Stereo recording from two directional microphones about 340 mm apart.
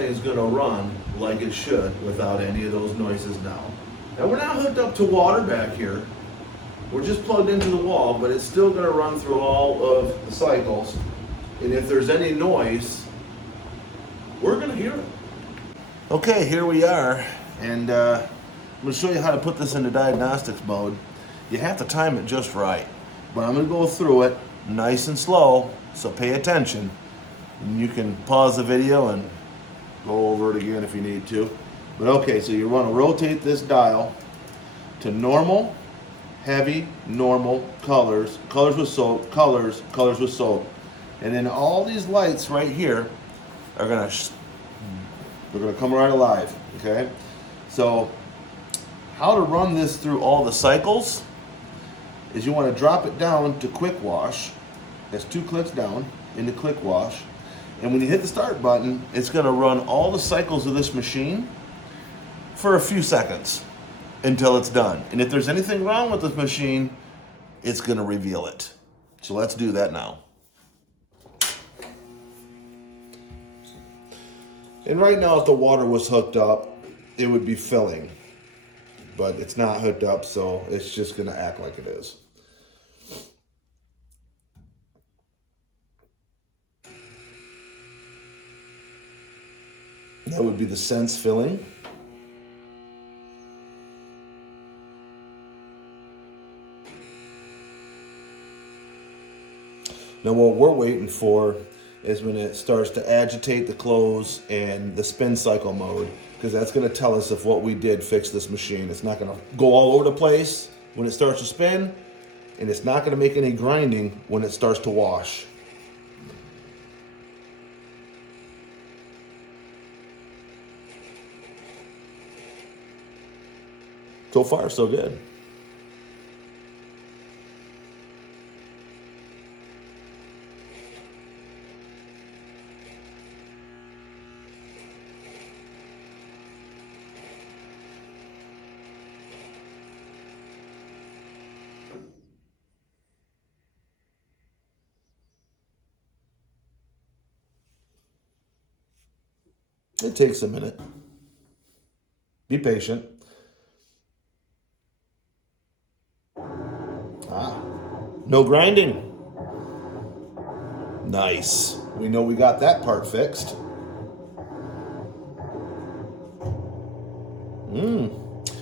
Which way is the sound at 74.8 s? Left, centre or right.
Right.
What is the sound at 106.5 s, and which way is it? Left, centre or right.
A man's voice, centre.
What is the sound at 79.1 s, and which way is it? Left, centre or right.
Speech, right.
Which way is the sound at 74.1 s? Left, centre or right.
Right.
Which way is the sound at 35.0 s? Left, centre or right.
Centre.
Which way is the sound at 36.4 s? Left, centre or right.
Centre.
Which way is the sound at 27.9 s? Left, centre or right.
Centre.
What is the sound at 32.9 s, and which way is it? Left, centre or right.
Speech, centre.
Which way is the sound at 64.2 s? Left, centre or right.
Centre.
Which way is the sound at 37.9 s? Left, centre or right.
Centre.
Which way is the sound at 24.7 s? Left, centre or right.
Centre.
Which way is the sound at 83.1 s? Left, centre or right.
Centre.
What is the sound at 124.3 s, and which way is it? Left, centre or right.
A man's voice, centre.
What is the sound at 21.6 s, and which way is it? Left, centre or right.
Speech, centre.